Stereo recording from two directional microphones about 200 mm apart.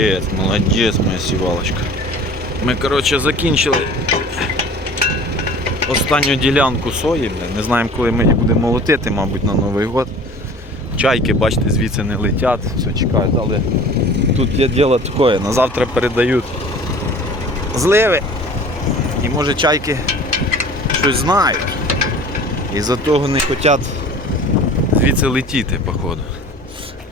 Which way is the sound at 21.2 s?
20° right (ahead or behind).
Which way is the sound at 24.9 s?
10° right (ahead or behind).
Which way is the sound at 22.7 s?
20° right (ahead or behind).